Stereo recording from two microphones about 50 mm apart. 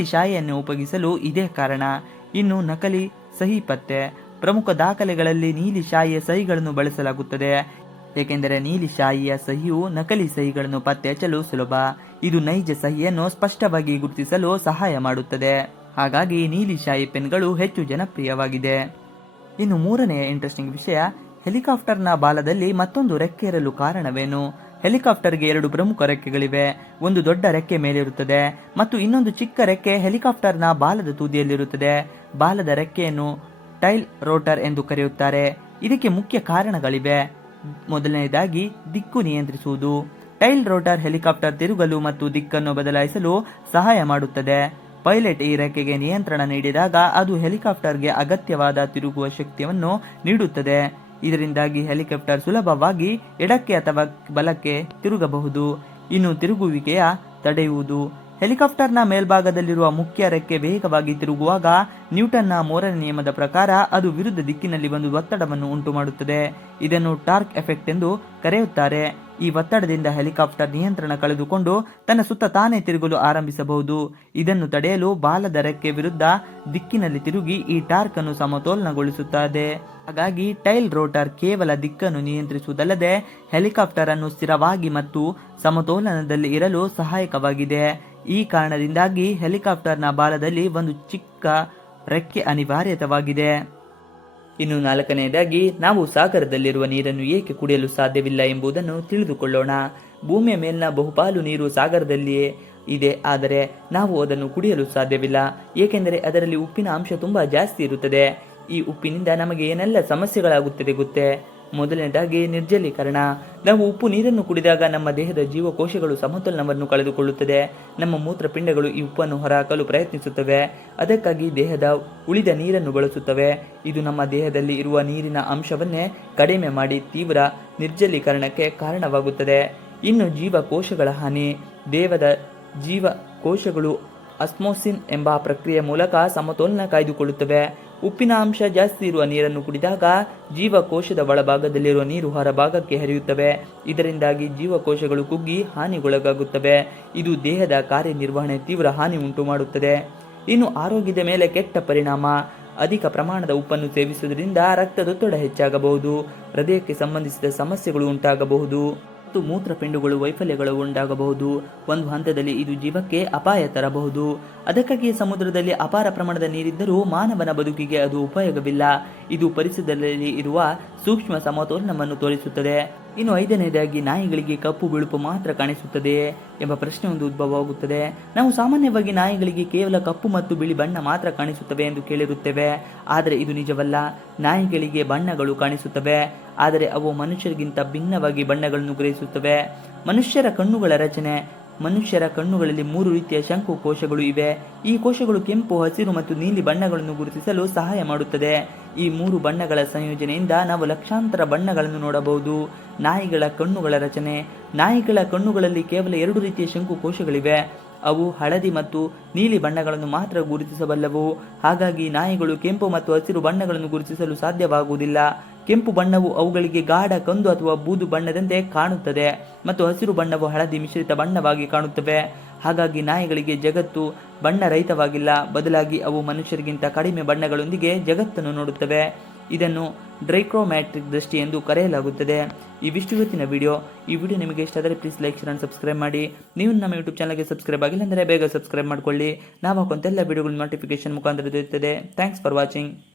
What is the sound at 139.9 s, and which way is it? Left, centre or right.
Speech, left.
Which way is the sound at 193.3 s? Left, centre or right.
Left.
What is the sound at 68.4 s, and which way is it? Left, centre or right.
Speech, left.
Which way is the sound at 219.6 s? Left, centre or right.
Left.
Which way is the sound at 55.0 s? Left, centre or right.
Left.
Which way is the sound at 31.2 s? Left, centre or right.
Left.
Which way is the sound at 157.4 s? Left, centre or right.
Left.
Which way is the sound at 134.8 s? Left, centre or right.
Left.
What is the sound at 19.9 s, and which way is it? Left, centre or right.
Speech, left.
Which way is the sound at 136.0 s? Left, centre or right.
Left.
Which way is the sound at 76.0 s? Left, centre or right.
Left.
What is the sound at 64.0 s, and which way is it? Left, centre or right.
A man's voice, left.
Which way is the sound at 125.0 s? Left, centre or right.
Left.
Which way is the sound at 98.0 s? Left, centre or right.
Left.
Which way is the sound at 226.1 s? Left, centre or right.
Left.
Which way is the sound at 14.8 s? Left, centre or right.
Left.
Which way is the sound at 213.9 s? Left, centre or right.
Left.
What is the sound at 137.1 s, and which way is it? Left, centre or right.
Speech, centre.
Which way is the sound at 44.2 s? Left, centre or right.
Left.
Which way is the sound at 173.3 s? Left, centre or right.
Left.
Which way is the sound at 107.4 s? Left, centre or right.
Left.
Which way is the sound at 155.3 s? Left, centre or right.
Left.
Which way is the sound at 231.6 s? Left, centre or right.
Left.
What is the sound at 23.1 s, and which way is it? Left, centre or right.
Speech, left.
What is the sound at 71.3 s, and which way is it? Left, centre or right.
A man's voice, left.